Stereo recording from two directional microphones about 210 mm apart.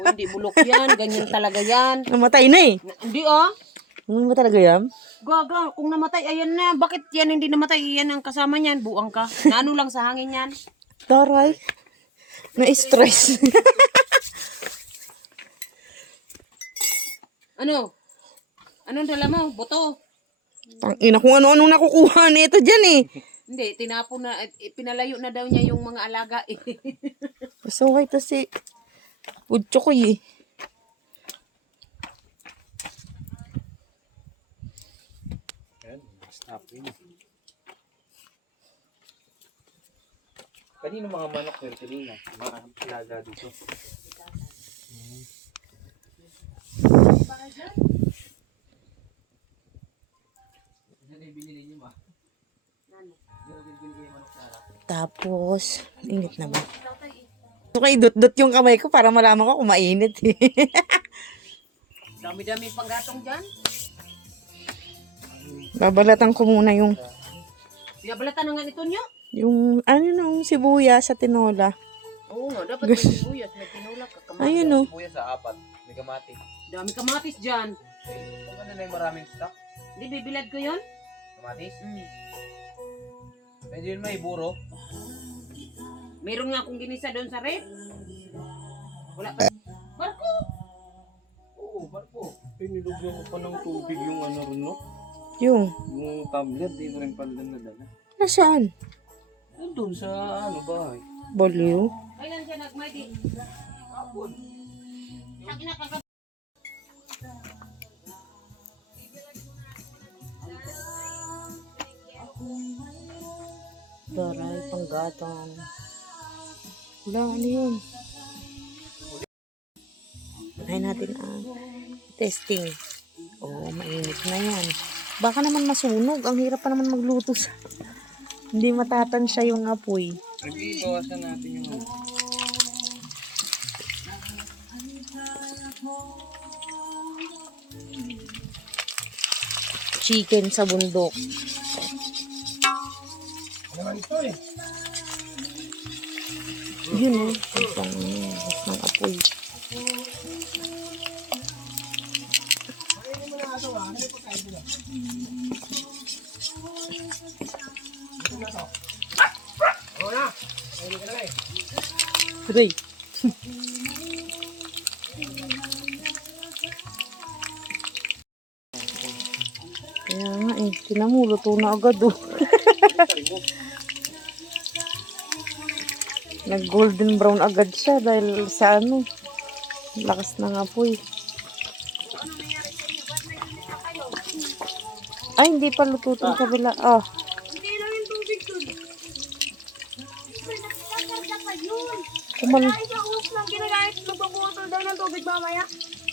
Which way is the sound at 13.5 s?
45° right (ahead or behind).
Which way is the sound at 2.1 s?
50° right (ahead or behind).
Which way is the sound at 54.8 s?
45° right (ahead or behind).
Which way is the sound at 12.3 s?
40° right (ahead or behind).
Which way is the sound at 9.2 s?
50° right (ahead or behind).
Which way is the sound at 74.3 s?
50° right (ahead or behind).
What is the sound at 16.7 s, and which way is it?
Clink, 25° left (ahead or behind).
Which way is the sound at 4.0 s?
45° right (ahead or behind).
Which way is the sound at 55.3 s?
40° right (ahead or behind).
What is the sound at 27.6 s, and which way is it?
Speech, 50° right (ahead or behind).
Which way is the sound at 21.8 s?
50° right (ahead or behind).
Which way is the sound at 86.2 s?
10° left (ahead or behind).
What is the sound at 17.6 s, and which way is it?
Speech, 20° left (ahead or behind).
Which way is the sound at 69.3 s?
55° right (ahead or behind).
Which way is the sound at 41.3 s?
45° right (ahead or behind).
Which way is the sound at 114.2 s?
35° right (ahead or behind).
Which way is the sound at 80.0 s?
10° left (ahead or behind).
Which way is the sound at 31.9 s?
45° left (ahead or behind).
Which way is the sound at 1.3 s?
15° right (ahead or behind).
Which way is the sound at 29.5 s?
50° right (ahead or behind).